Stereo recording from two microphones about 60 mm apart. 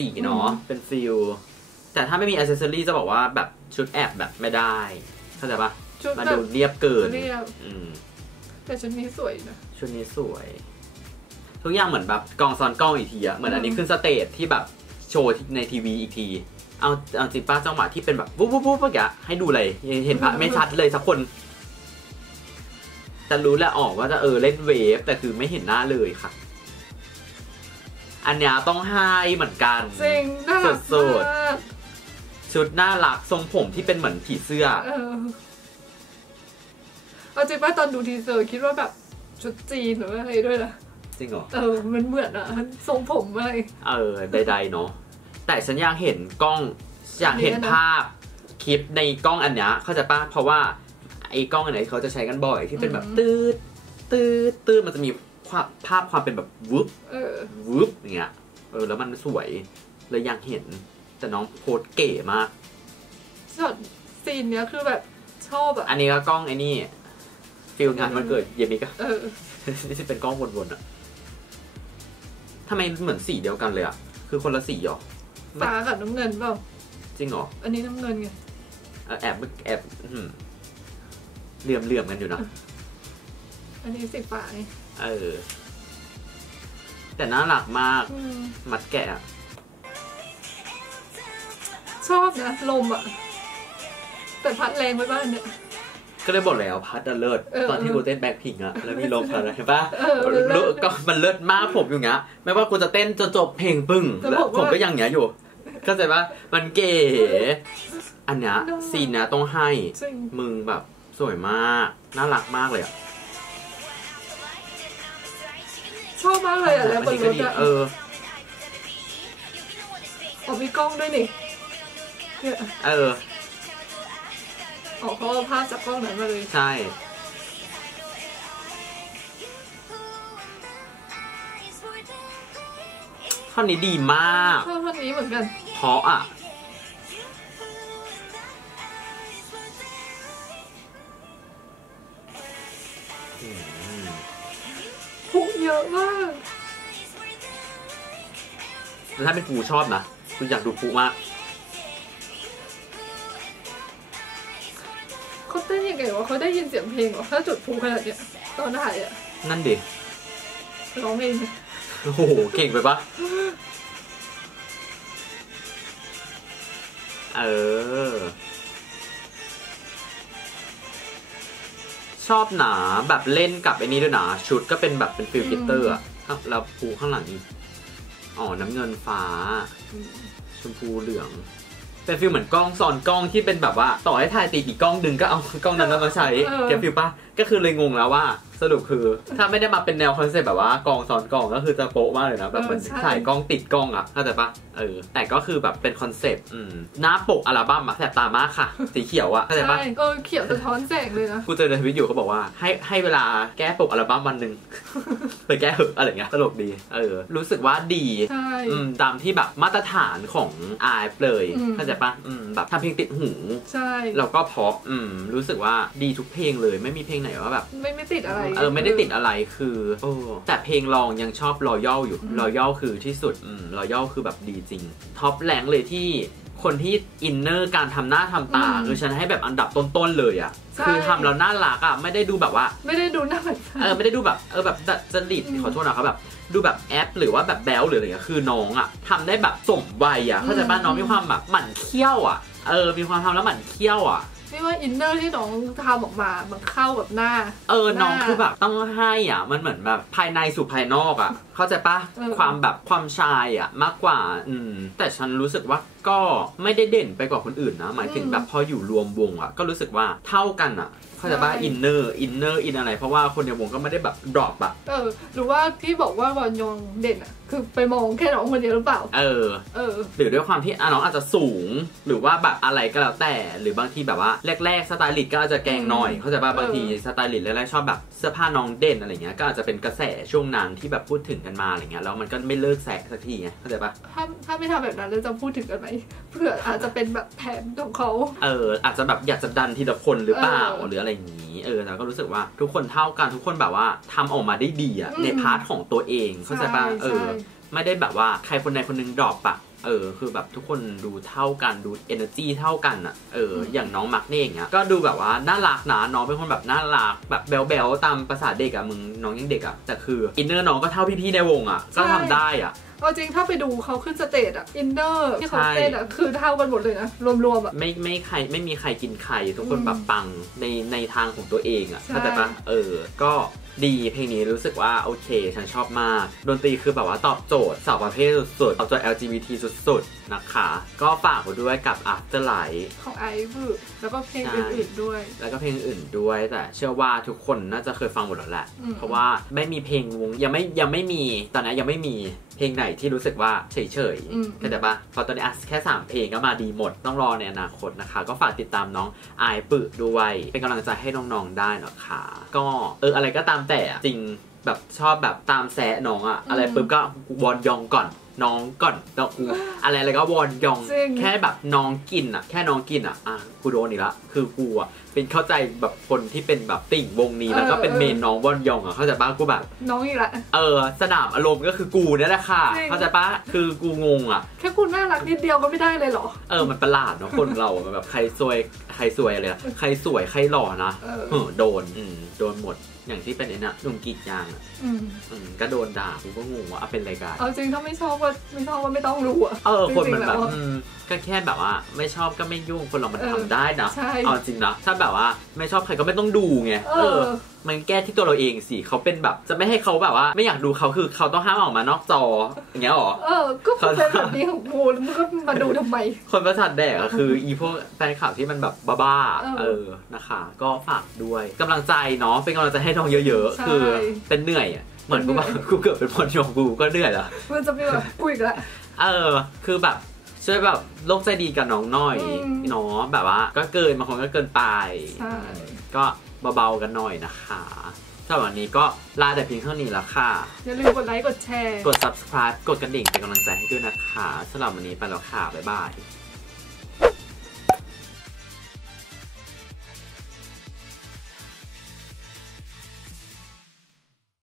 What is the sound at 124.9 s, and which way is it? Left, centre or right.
Speech, right.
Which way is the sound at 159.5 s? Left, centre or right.
Left.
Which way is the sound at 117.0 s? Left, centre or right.
Centre.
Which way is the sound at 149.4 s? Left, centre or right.
Left.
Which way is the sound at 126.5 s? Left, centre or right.
Left.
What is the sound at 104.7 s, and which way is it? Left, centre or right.
Speech, left.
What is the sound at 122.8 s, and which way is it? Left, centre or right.
Speech, left.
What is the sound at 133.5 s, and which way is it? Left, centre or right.
Speech, left.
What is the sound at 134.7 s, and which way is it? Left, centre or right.
Speech, centre.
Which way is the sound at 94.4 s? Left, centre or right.
Centre.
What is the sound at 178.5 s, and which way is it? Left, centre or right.
Speech, left.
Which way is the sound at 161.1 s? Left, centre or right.
Centre.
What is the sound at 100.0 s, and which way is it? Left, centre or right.
Speech, centre.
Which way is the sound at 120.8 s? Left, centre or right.
Centre.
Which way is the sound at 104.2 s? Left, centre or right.
Centre.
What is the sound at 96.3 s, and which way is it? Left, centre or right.
A man's voice, left.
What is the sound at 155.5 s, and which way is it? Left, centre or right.
A woman's voice, centre.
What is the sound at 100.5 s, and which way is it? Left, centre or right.
Speech, centre.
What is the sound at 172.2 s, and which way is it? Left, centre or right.
Speech, left.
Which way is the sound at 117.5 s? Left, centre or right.
Left.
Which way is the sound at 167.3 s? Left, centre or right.
Left.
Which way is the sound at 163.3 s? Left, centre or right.
Centre.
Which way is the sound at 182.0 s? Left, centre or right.
Left.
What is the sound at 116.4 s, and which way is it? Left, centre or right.
Speech, centre.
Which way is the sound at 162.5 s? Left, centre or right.
Left.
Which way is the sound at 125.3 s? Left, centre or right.
Centre.